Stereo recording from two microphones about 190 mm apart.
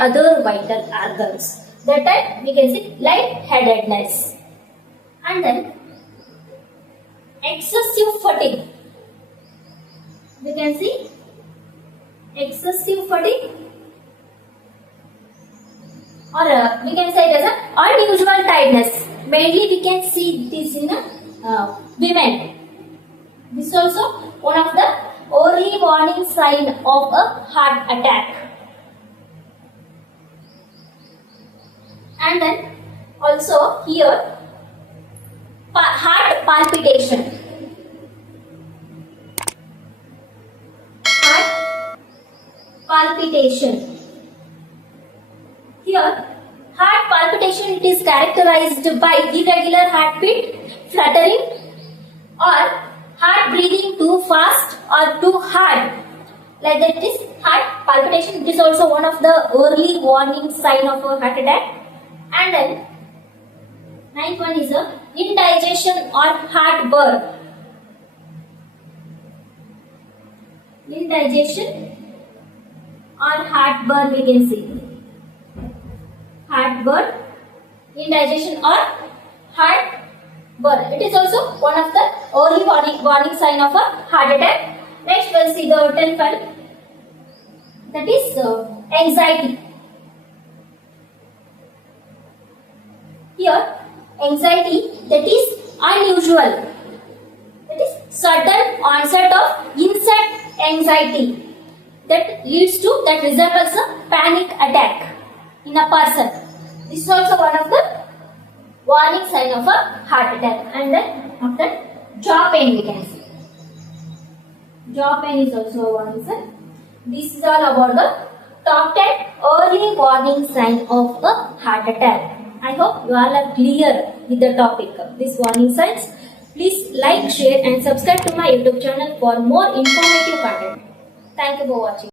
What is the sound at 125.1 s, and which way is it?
A woman's voice, 5° right (ahead or behind).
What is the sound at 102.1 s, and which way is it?
A woman's voice, 15° right (ahead or behind).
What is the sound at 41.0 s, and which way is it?
Bell, centre (ahead or behind).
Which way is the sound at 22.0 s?
20° right (ahead or behind).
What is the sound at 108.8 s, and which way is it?
A woman's voice, 15° right (ahead or behind).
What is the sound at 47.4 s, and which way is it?
A woman's voice, 15° right (ahead or behind).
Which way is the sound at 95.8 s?
20° right (ahead or behind).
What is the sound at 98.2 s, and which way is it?
A woman's voice, 20° right (ahead or behind).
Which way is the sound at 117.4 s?
10° right (ahead or behind).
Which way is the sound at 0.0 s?
10° right (ahead or behind).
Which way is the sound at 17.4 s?
15° right (ahead or behind).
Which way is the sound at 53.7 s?
20° right (ahead or behind).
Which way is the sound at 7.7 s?
25° right (ahead or behind).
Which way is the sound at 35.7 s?
25° right (ahead or behind).